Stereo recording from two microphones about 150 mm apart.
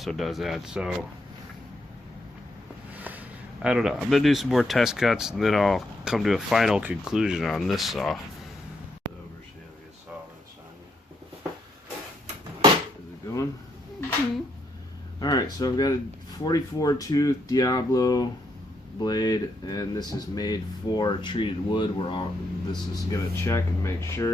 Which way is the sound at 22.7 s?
20° left (ahead or behind).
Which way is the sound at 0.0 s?
Centre (ahead or behind).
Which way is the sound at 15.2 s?
25° left (ahead or behind).